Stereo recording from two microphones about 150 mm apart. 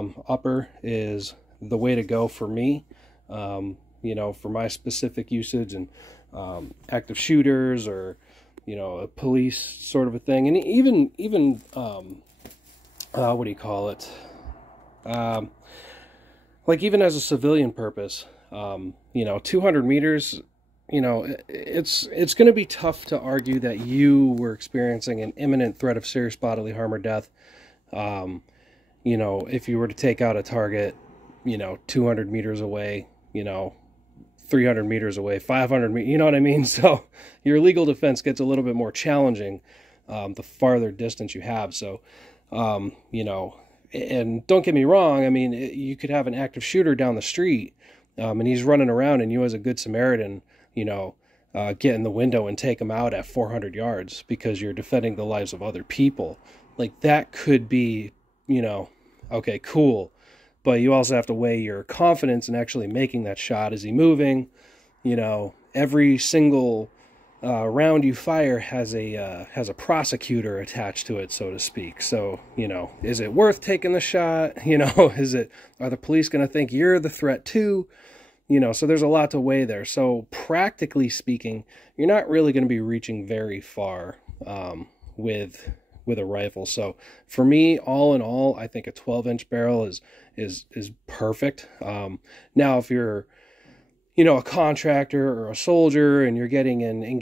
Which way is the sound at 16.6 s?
15° right (ahead or behind).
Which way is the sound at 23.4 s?
15° right (ahead or behind).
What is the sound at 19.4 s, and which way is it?
Speech, 15° right (ahead or behind).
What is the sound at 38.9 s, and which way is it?
Speech, centre (ahead or behind).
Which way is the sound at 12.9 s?
20° left (ahead or behind).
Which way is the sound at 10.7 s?
25° left (ahead or behind).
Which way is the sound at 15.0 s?
5° right (ahead or behind).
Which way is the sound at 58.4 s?
Centre (ahead or behind).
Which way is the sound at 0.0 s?
Centre (ahead or behind).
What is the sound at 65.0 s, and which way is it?
Speech, 10° left (ahead or behind).